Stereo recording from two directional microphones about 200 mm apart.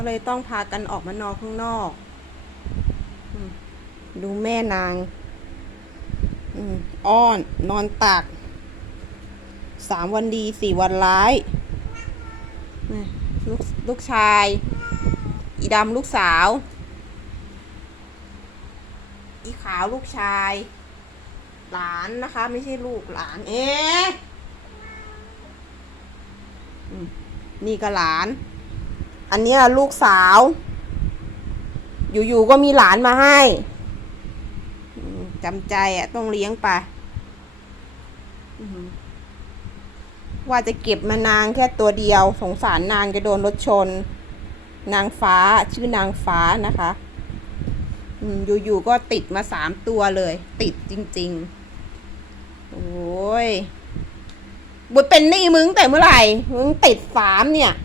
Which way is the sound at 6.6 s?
25° right (ahead or behind).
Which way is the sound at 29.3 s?
15° right (ahead or behind).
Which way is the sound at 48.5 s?
10° right (ahead or behind).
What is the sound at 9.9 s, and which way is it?
Speech, 20° right (ahead or behind).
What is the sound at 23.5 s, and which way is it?
A child's voice, 25° left (ahead or behind).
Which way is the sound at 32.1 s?
20° right (ahead or behind).